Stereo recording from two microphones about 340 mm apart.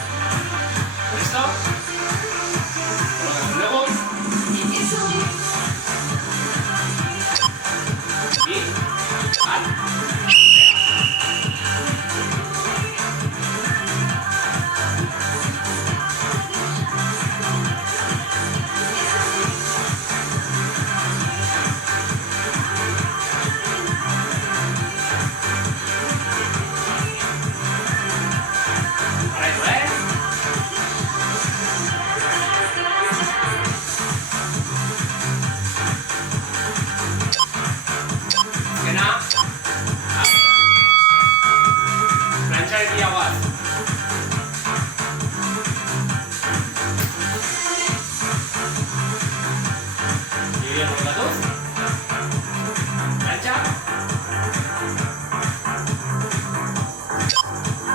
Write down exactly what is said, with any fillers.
됐어? 돌아가려고. 이, 안. की आवाज ये होगा दोस्त अच्छा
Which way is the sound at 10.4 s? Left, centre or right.
Right.